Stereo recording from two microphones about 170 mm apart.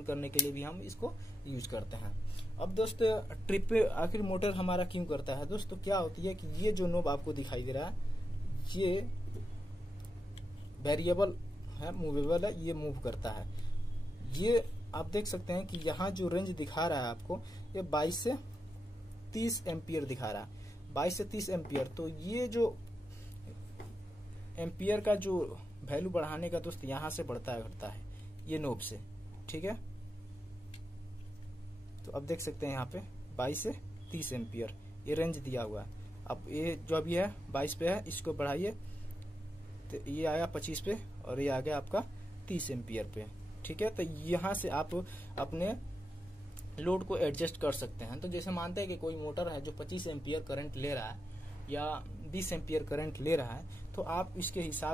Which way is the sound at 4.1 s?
30° left (ahead or behind).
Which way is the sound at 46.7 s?
5° left (ahead or behind).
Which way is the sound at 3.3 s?
5° left (ahead or behind).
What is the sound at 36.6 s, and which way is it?
Speech, 15° left (ahead or behind).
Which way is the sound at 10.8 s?
25° left (ahead or behind).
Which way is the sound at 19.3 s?
20° left (ahead or behind).